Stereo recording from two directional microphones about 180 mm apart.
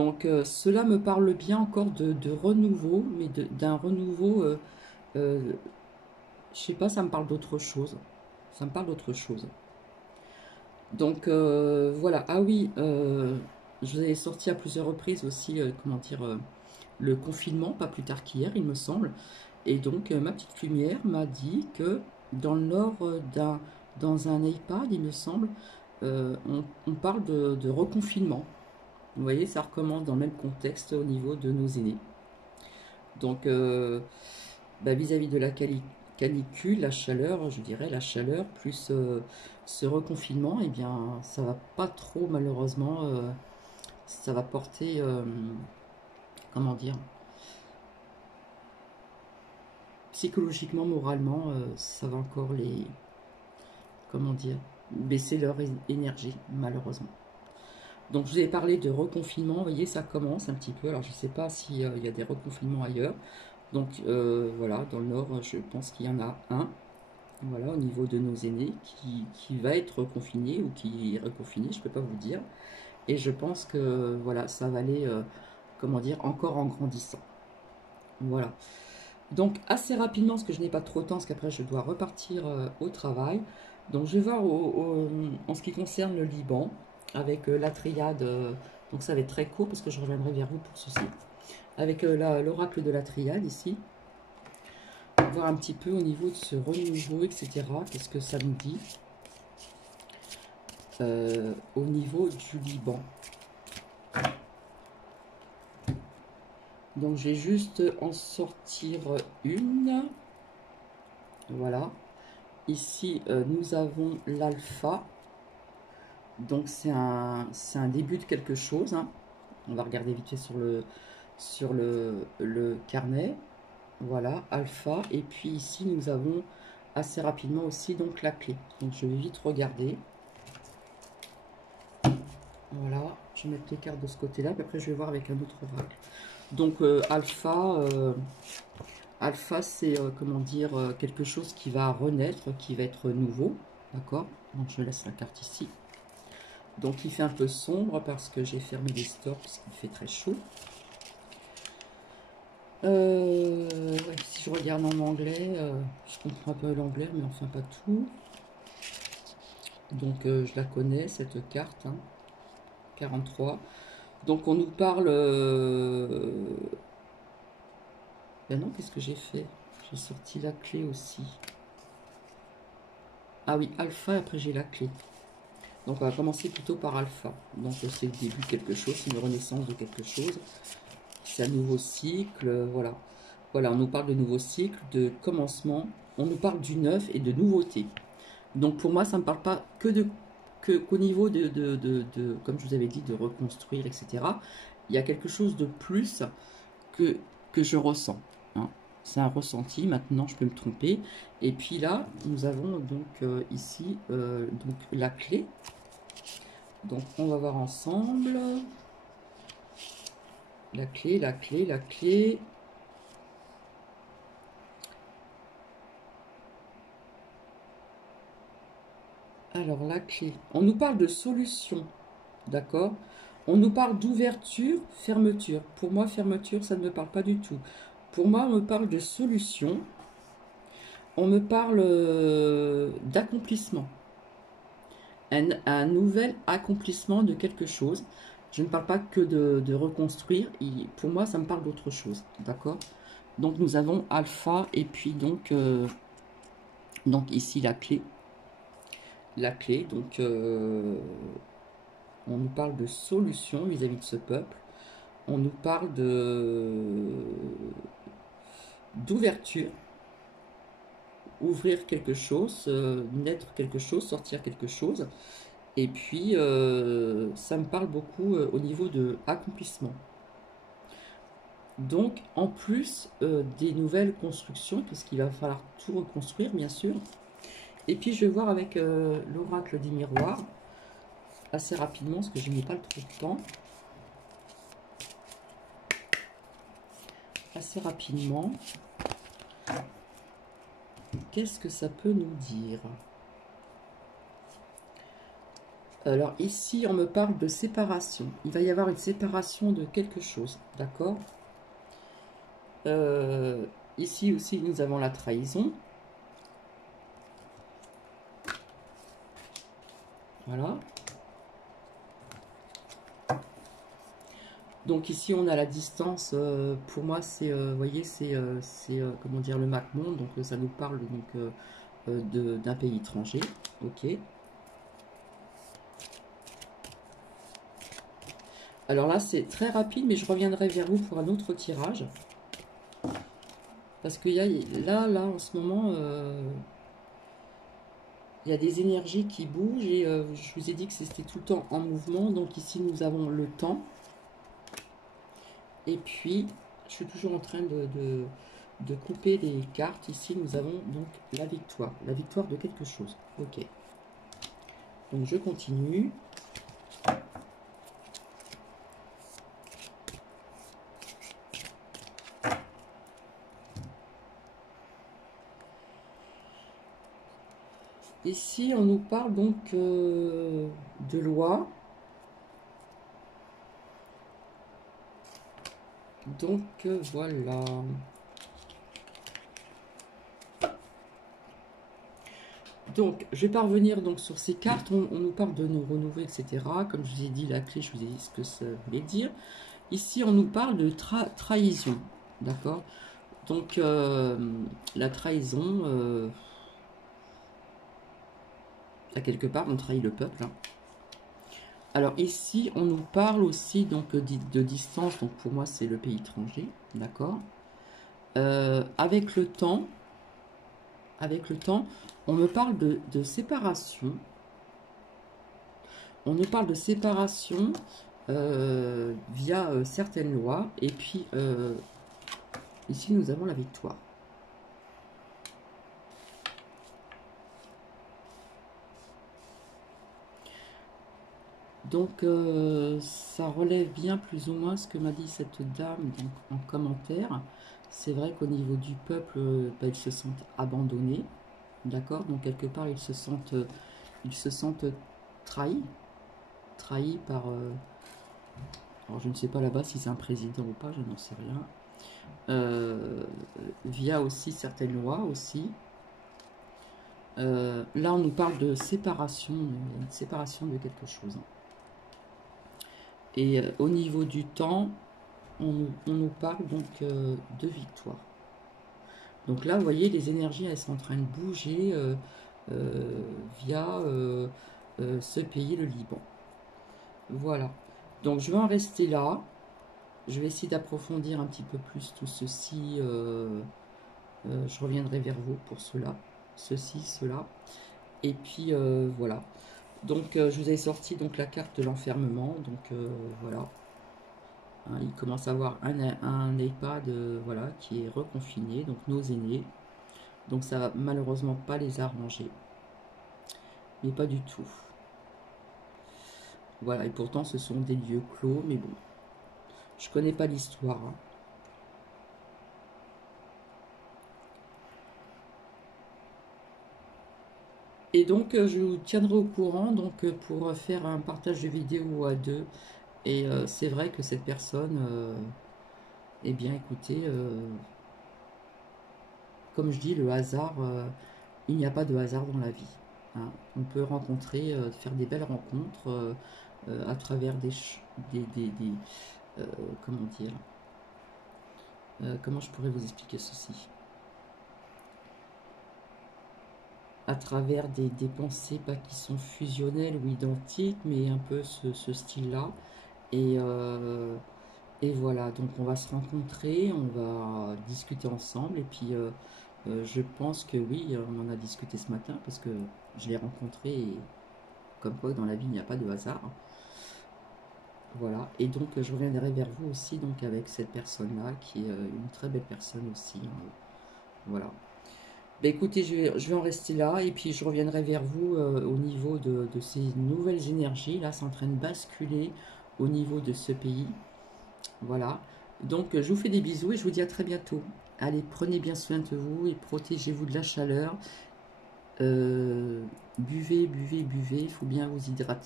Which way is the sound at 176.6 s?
25° right (ahead or behind).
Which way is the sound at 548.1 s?
30° right (ahead or behind).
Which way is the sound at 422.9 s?
20° right (ahead or behind).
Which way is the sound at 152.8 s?
25° right (ahead or behind).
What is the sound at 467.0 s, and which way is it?
Speech, 25° right (ahead or behind).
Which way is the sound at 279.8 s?
40° right (ahead or behind).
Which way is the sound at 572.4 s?
25° right (ahead or behind).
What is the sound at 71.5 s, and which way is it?
Speech, 25° right (ahead or behind).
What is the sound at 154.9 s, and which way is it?
Speech, 25° right (ahead or behind).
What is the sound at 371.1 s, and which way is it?
Speech, 15° right (ahead or behind).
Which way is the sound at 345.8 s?
30° right (ahead or behind).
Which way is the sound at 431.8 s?
30° right (ahead or behind).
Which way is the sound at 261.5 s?
25° right (ahead or behind).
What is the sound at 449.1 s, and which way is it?
Speech, 30° right (ahead or behind).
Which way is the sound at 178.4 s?
50° right (ahead or behind).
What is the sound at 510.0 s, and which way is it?
Speech, 30° right (ahead or behind).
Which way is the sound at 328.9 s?
25° right (ahead or behind).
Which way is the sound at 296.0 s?
25° right (ahead or behind).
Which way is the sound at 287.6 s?
25° right (ahead or behind).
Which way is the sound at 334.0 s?
25° right (ahead or behind).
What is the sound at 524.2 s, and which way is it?
Speech, 25° right (ahead or behind).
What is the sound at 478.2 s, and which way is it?
Speech, 30° right (ahead or behind).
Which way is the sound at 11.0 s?
25° right (ahead or behind).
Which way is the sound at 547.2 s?
30° right (ahead or behind).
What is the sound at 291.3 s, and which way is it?
Speech, 25° right (ahead or behind).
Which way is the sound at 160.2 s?
30° right (ahead or behind).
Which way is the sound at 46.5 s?
25° right (ahead or behind).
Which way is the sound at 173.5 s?
25° right (ahead or behind).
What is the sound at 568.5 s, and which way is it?
Speech, 30° right (ahead or behind).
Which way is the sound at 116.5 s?
20° right (ahead or behind).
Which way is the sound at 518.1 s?
30° right (ahead or behind).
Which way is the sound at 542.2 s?
30° right (ahead or behind).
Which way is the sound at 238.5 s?
20° right (ahead or behind).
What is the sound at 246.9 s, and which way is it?
Speech, 30° right (ahead or behind).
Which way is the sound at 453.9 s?
25° right (ahead or behind).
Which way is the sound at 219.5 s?
25° right (ahead or behind).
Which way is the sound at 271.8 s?
25° right (ahead or behind).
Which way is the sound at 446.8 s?
25° right (ahead or behind).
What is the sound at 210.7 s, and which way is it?
Speech, 25° right (ahead or behind).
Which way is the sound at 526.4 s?
30° right (ahead or behind).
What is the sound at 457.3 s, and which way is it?
Speech, 30° right (ahead or behind).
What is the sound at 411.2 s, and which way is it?
Speech, 25° right (ahead or behind).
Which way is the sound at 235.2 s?
25° right (ahead or behind).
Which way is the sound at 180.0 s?
50° right (ahead or behind).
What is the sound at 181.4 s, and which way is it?
Speech, 25° right (ahead or behind).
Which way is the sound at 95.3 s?
30° right (ahead or behind).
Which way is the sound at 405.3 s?
25° right (ahead or behind).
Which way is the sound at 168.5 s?
25° right (ahead or behind).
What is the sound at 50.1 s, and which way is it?
Speech, 25° right (ahead or behind).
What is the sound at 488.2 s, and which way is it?
Speech, 30° right (ahead or behind).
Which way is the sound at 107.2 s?
35° right (ahead or behind).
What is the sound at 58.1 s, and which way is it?
Speech, 25° right (ahead or behind).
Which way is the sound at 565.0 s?
25° right (ahead or behind).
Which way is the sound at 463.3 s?
30° right (ahead or behind).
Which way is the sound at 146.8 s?
20° right (ahead or behind).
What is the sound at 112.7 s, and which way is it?
Speech, 25° right (ahead or behind).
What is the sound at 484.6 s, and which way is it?
Speech, 25° right (ahead or behind).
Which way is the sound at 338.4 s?
30° right (ahead or behind).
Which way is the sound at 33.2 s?
25° right (ahead or behind).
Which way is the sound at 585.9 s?
25° right (ahead or behind).